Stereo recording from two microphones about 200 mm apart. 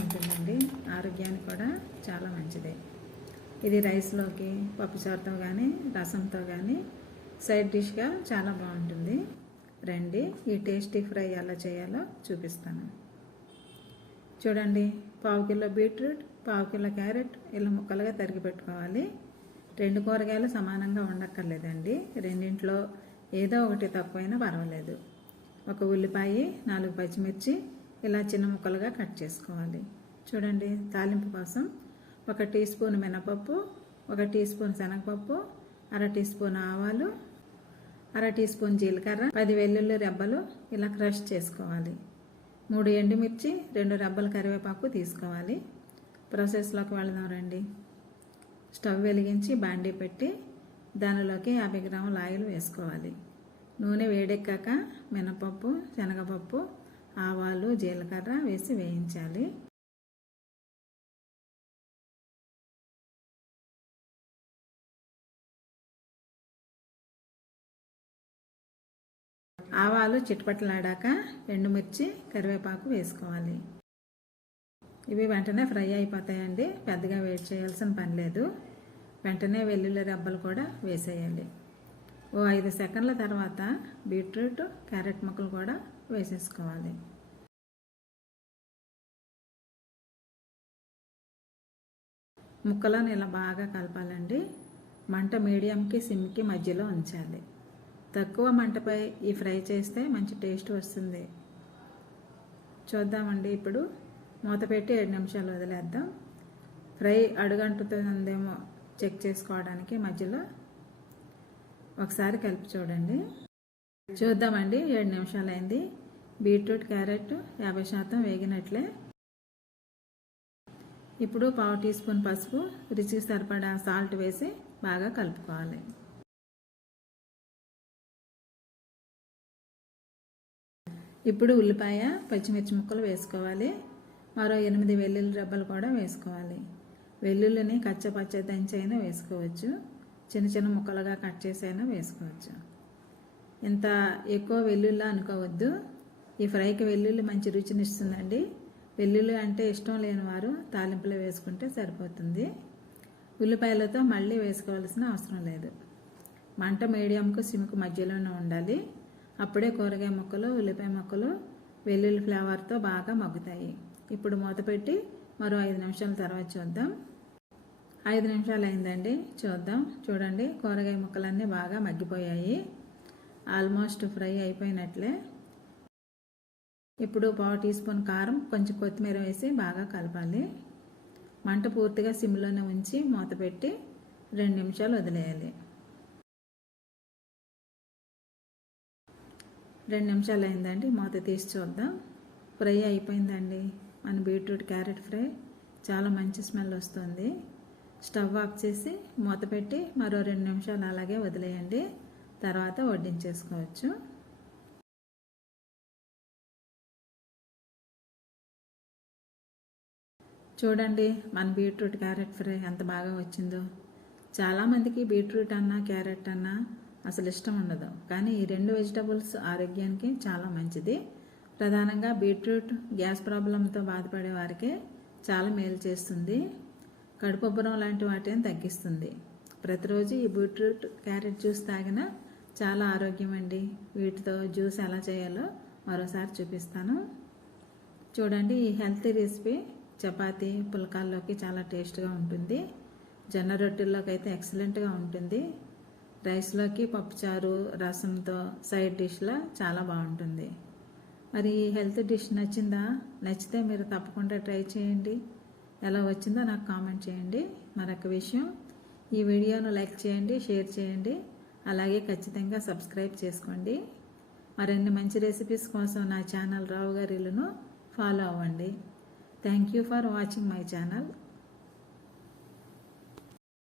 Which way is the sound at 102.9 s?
55° left (ahead or behind).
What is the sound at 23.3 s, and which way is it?
A woman's voice, 50° left (ahead or behind).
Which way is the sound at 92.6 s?
55° left (ahead or behind).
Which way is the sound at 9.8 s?
50° left (ahead or behind).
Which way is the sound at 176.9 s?
50° left (ahead or behind).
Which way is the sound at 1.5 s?
50° left (ahead or behind).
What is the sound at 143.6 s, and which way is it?
A woman's voice, 50° left (ahead or behind).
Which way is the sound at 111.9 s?
55° left (ahead or behind).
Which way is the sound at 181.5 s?
50° left (ahead or behind).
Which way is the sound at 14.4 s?
50° left (ahead or behind).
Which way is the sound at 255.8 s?
50° left (ahead or behind).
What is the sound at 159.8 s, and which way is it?
A woman's voice, 50° left (ahead or behind).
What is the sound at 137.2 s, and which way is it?
A woman's voice, 50° left (ahead or behind).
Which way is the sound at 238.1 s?
50° left (ahead or behind).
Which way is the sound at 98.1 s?
55° left (ahead or behind).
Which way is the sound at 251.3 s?
50° left (ahead or behind).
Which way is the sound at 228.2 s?
50° left (ahead or behind).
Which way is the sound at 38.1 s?
50° left (ahead or behind).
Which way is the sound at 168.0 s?
50° left (ahead or behind).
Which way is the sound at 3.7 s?
50° left (ahead or behind).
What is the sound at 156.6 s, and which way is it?
A woman's voice, 50° left (ahead or behind).